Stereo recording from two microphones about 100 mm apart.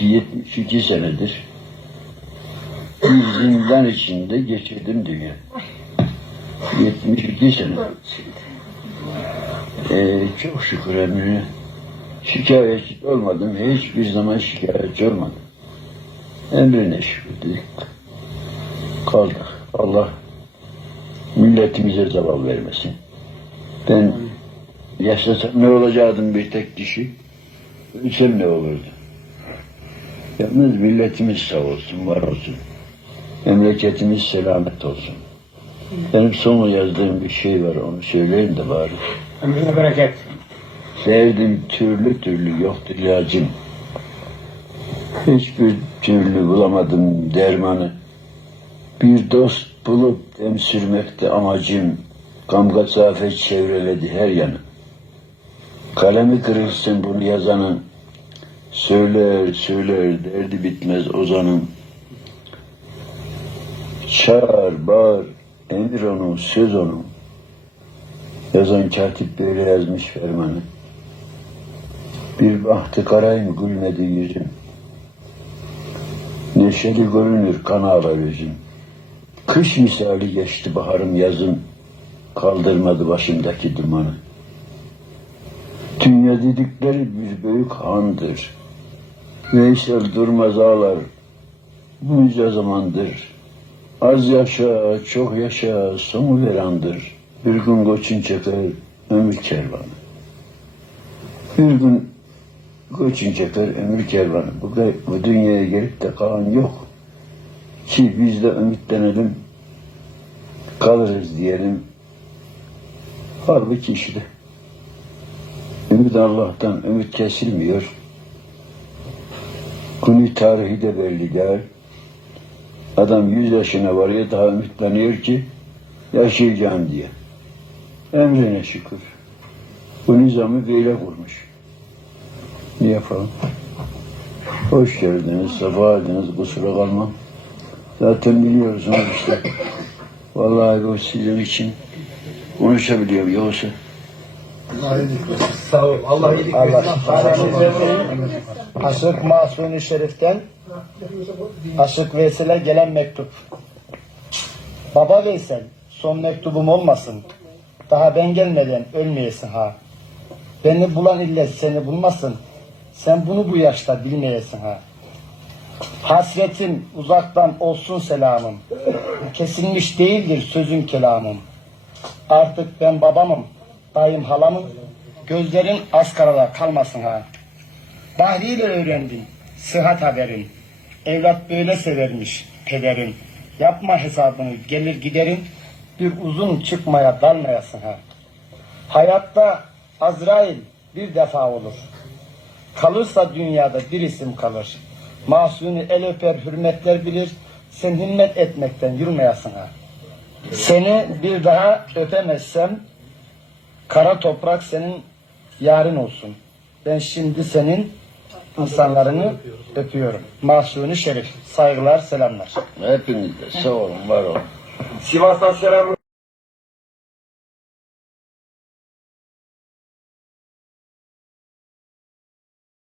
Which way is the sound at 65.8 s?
15° right (ahead or behind).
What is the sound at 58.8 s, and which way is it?
A man's voice, 35° right (ahead or behind).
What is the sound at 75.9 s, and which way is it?
Vehicle, 20° right (ahead or behind).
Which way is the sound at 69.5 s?
25° right (ahead or behind).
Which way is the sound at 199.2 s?
20° right (ahead or behind).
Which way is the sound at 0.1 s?
30° right (ahead or behind).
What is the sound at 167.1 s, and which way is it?
A man's voice, 45° right (ahead or behind).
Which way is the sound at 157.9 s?
40° right (ahead or behind).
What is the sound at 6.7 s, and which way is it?
Speech, 25° right (ahead or behind).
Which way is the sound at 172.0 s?
25° right (ahead or behind).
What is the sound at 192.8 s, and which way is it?
A man's voice, 45° right (ahead or behind).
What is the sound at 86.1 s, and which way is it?
Speech, 35° right (ahead or behind).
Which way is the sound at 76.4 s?
20° right (ahead or behind).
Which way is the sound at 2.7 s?
25° right (ahead or behind).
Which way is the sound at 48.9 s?
30° right (ahead or behind).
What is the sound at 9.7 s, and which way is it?
Speech, 25° right (ahead or behind).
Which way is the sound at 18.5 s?
25° right (ahead or behind).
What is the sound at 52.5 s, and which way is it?
A man's voice, 35° right (ahead or behind).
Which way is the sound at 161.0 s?
50° right (ahead or behind).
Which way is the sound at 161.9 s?
30° right (ahead or behind).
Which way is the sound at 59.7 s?
Centre (ahead or behind).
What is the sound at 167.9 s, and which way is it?
Speech, 30° right (ahead or behind).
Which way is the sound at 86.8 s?
30° right (ahead or behind).